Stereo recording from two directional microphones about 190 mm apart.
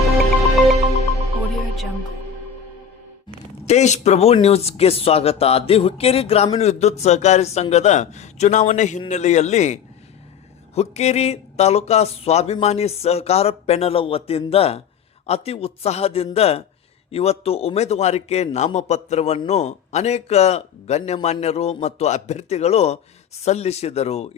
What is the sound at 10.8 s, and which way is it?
Speech, 35° left (ahead or behind).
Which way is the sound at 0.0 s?
Centre (ahead or behind).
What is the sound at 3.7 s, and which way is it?
Speech, 35° left (ahead or behind).